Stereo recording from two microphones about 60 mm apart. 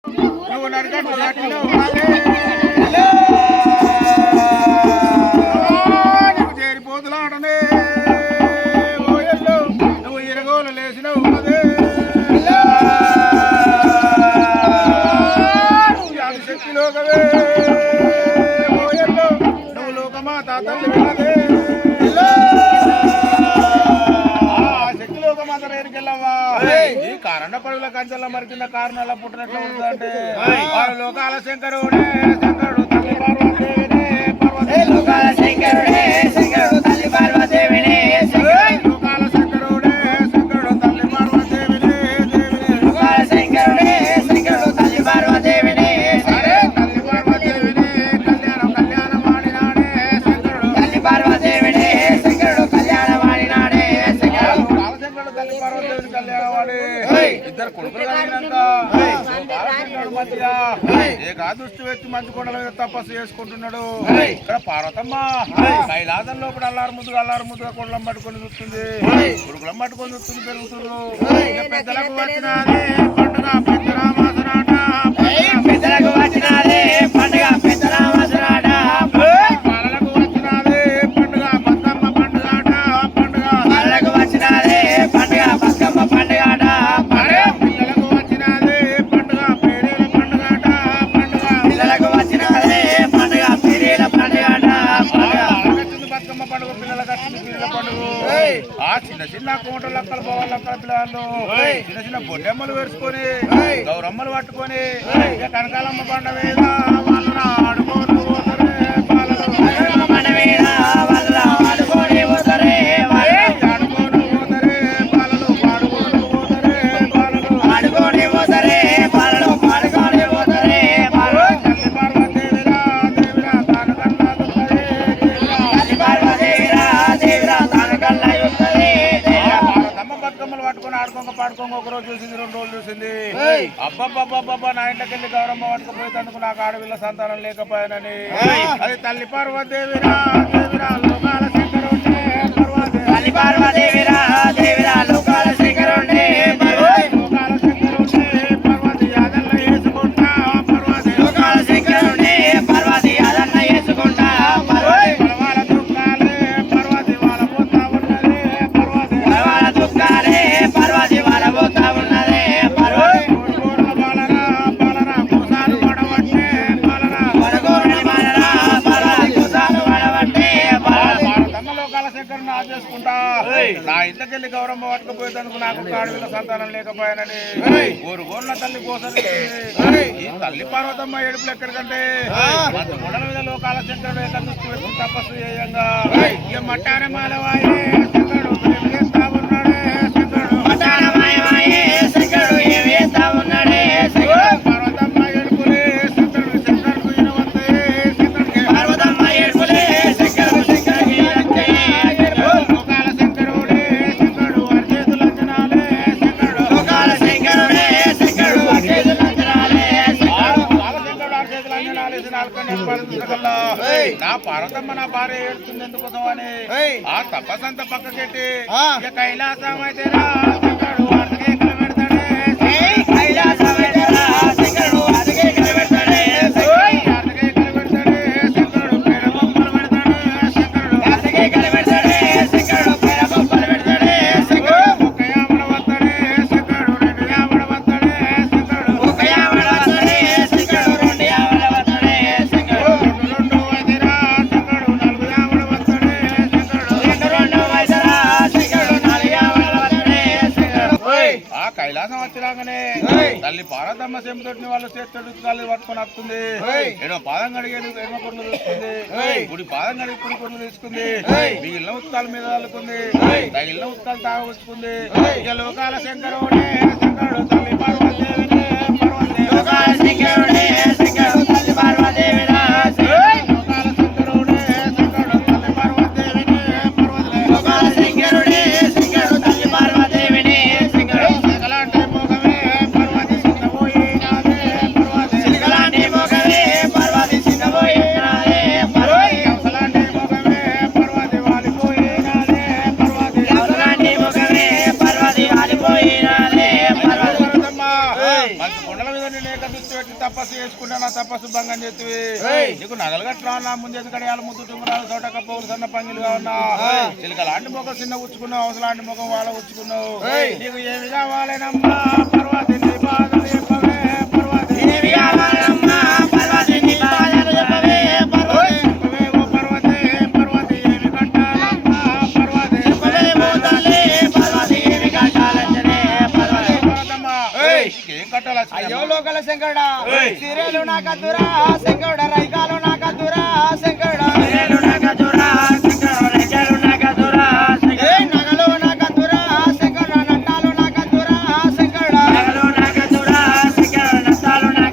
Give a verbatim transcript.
నువ్వు నరకట్లు కట్టినవు నీకు చేరిపోతులాటనే ఓయల్లో నువ్వు ఇరగోలు లేసినవు అదే నువ్వు జాతి శక్తి లోకవే ఓయల్లో నువ్వు లోకమాత తల్లి వినదే ఈ కారణ పడుల కంచెల మరికిన కారణాల పుట్టినట్లు ఉందంటే వాడు లోకాల శంకరుడే శంకరుడు తల్లి పార్వదేవినే పార్వదే లోకాల శంకరుడే శంకరుడు తల్లి పార్వదేవినే లోకాల శంకరుడే శంకరుడు తల్లి పార్వదేవినే దేవినే లోకాల శంకరుడే శంకరుడు తల్లి పార్వదేవినే సరే తల్లి పార్వదేవినే కళ్యాణం కళ్యాణం ఆడినాడే శంకరుడు తల్లి పార్వదేవినే శంకరుడు కళ్యాణం ఆడినాడే శంకరుడు శంకరుడు తల్లి పార్వదేవిని ఇద్దరు కొడుకులు కలిగినాక మంచిగా ఏకా దృష్టి వచ్చి మంచి కొండల మీద తపస్సు చేసుకుంటున్నాడు. ఇక్కడ పార్వతమ్మ కైలాసం లోపల అల్లారు ముద్దుగా అల్లారు ముద్దుగా కొండలం పట్టుకొని చూస్తుంది, కొడుకులం పట్టుకొని చూస్తుంది పెరుగుతున్నారు. పెద్దలకు వచ్చినదే పండుగ పెద్దరామాసనాట పెద్దలకు వచ్చినదే పండుగ పెద్దరామాసనాట పాలలకు వచ్చినదే పండుగ బతుకమ్మ పండుగ పండుగ పాలలకు వచ్చినదే పండుగ బతుకమ్మ పండుగ ఆ చిన్న చిన్న కోటలు అక్కల పోవాలి అక్కల పిల్లలు చిన్న చిన్న బొడ్డెమ్మలు వేసుకొని గౌరమ్మలు పట్టుకొని కనకాలమ్మ బండ మీద వాళ్ళు ఆడుకోని పోతారే బండ మీద వాళ్ళు ఆడుకొని పోతారే ఆడుకొని పోతారే బాలలు పాడుకొని పోతారే బాలలు ఆడుకొని పోతారే బాలలు పాడుకొని పోతారే తల్లి పార్వదేవిరా దేవిరా తానకన్నా దుఃఖరే తల్లి పార్వదేవిరా దేవిరా తానకన్నా పట్టుకొని ఆడుకోక పాడుకోక ఒక రోజు చూసింది, రెండు రోజులు చూసింది. అబ్బబ్బబ్బబ్బబ్బా నా ఇంటికెళ్ళి గౌరమ్మ పట్టుకుపోయేందుకు నాకు ఆడవిల్ల సంతానం లేకపోయానని అది తల్లి పార్వదేవిరా దేవిరా లోకాల శంకరుడే తల్లి పార్వదేవిరా దేవిరా లోకాల శంకరుడే లోకాల శంకరుడే పర్వతి యాదన్న వేసుకుంటా పర్వతి లోకాల శంకరుడే పర్వతి యాదన్న వేసుకుంటా పర్వతి బలవాల దుఃఖాలే పర్వతి వాళ్ళ పోతా ఉన్నదే పర్వతి బలవాల దుఃఖాలే పర్వతి వాళ్ళ పోతా ఉన్నదే పర్వతి గోడగోడల బాలరా బాలరా కుసాలు పడవట్టే బాలరా గోడగోడల బాలరా బాలరా కుసాలు పడవట్టే బాలరా తమ లోకాల శంకరుని ఆదేశుకుంటా నా ఇంటికెళ్ళి గౌరమ్మ పట్టుకుపోయేందుకు నాకు ఆడవిల్ల సంతానం లేకపోయానని ఊర్ల తల్లి కోసం ఈ తల్లి పార్వతమ్మ ఏడుపులు ఎక్కడికంటే మొడల మీద లోకాల శంకరుడు ఏక దృష్టి పెట్టుకుని తపస్సు చేయంగా ఇక మట్టాన మాలవాయే శంకరుడు ఏమి చేస్తా ఉన్నాడే శంకరుడు మట్టాన మాయవాయే శంకరుడు ఏమి చేస్తా ఉన్నాడే శంకరుడు పార్వతమ్మ ఏడుపులే శంకరుడు శంకరుడు వినవతే శంకరుడు పార్వతమ్మ ఏడుపులే శంకరుడు శంకరుడు వినవతే లోకాల శంకరుడే శంకరుడు అర్జేతు లంజనాలే శంకరుడు లోకాల శంకరుడే శంకరుడు అర్జేతు లంజనాలే శంకరుడు శంకరుడు అర్జేతు లంజనాలే నా పార్వతమ్మ నా భార్య ఏడుస్తుంది ఎందుకోసం అని ఆ తపస్సంతా పక్కకెట్టి ఇక కైలాసం అయితే శంకరుడు అర్ధకేకలు పెడతాడే కైలాసం అయితే శంకరుడు అర్ధకేకలు పెడతాడే అర్ధకేకలు పెడతాడే శంకరుడు పేర బొమ్మలు పెడతాడే శంకరుడు అర్ధకేకలు పెడతాడే శంకరుడు పేర బొమ్మలు పెడతాడే శంకరుడు ఒక యామడ వస్తాడే శంకరుడు రెండు యామడ వస్తాడే శంకరుడు ఒక యామడ వస్తాడే శంకరుడు రెండు యామడ వస్తాడే శంకరుడు రెండు అయితే శంకరుడు నాలుగు యామడ వస్తాడే శంకరుడు రెండు రెండు అయితే శంకరుడు నాలుగు యామడ వస్తాడే శంకరుడు ఆ కైలాసం వచ్చిరాగానే తల్లి పార్వతమ్మ చెంపుతోటి వాళ్ళు చేతుడు తల్లి పట్టుకొని వస్తుంది ఏడో పాదం కడిగేది ఎడమ కొడులు తీసుకుంది గుడి పాదం కడిగి కుడి కొడులు తీసుకుంది మీ ఇళ్ళ ఉత్తాల మీద చల్లుకుంది ఇళ్ళ ఉత్తాలు తాగొచ్చుకుంది ఇక లోకాల శంకరుడే శంకరుడు తల్లి పార్వదేవినే పార్వదేవి లోకాల శంకరుడే శంకరుడు తల్లి పార్వదేవినే లోకాల శంకరుడే శంకరుడు తల్లి పార్వదేవినే పార్వదేవి లోకాల శంకరుడే శంకరుడు తల్లి పార్వదేవినే శంకరుడు సిగలాంటి మోగవే పార్వతి సిద్ధపోయినాదే పార్వతి సిగలాంటి మోగవే పార్వతి సిద్ధపోయినాదే పార్వతి అవసలాంటి మోగవే పార్వతి వాలిపోయినాదే పార్వతి అవసలాంటి మోగవే పార్వతి వాలిపోయినాదే పార్వతి మంచి కొండల మీద నేను ఏక దృష్టి పెట్టి తపస్సు చేసుకుంటే నా తపస్సు భంగం చేతివి నీకు నగలు గట్లా ఉన్నా ముందేసి గడియాలు ముద్దు టుంగరాలు చోటక పోగులు సన్న పంగిలుగా ఉన్నా చిలుక లాంటి మొక్క చిన్న ఉచ్చుకున్నావు అవసలాంటి మొక్క వాళ్ళ ఉచ్చుకున్నావు నీకు ఏమి కావాలేనమ్మా పర్వతి నీ బాధలు చెప్పవే పర్వతి ఏమి కావాలమ్మా పర్వతి నీ బాధలు చెప్పవే పర్వతి చెప్పవే ఓ పర్వతి పర్వతి ఏమి కట్టాలమ్మా పర్వతి చెప్పవే ఓ తల్లి పర్వతి ఏమి కట్టాలంటే పర్వతి పర్వతమ్మా ఏం కట్టాలి అయ్యో లోకల శంకరుడా సిరేలు నాకద్దురా శంకరుడా రైకాలు నాకద్దురా శంకరుడా సిరేలు నాకద్దురా శంకరుడా రైకాలు నాకద్దురా శంకరుడా నగలు నాకద్దురా శంకరుడా నట్టాలు నాకద్దురా శంకరుడా నగలు నాకద్దురా శంకరుడా నట్టాలు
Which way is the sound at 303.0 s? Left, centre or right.
Left.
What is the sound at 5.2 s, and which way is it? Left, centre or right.
Music, left.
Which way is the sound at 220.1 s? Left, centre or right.
Left.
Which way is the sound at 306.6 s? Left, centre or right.
Left.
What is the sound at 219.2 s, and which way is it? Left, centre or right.
Speech, left.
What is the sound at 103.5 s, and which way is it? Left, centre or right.
Speech, left.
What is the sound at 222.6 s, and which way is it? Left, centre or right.
Music, left.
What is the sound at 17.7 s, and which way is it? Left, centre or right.
Chicken, centre.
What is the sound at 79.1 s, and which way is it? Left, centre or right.
Music, centre.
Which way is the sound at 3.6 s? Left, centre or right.
Left.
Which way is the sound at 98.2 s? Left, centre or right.
Left.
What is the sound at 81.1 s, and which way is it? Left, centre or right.
Music, left.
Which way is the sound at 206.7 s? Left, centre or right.
Left.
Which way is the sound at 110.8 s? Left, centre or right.
Right.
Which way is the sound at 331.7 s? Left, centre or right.
Left.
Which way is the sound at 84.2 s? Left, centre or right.
Centre.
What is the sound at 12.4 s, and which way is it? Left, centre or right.
Music, left.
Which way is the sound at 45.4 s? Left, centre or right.
Left.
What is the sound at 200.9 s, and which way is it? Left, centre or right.
Music, centre.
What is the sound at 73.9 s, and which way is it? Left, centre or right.
Music, left.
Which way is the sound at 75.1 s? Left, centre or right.
Left.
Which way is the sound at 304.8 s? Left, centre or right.
Centre.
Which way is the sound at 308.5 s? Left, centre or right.
Left.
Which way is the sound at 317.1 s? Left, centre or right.
Left.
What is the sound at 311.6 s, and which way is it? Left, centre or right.
Speech, left.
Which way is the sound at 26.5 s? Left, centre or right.
Left.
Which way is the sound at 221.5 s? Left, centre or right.
Left.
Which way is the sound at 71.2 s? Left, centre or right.
Left.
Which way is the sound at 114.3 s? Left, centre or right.
Centre.